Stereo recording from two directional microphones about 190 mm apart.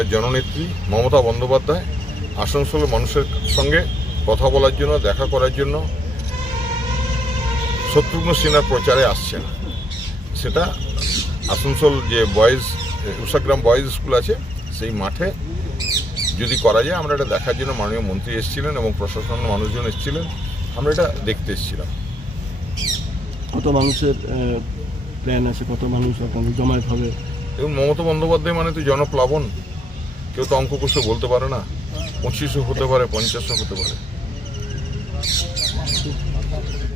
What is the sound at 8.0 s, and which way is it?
Speech, centre (ahead or behind).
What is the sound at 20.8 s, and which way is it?
Speech, 5° right (ahead or behind).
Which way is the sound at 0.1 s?
5° left (ahead or behind).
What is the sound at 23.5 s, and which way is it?
Speech, 40° right (ahead or behind).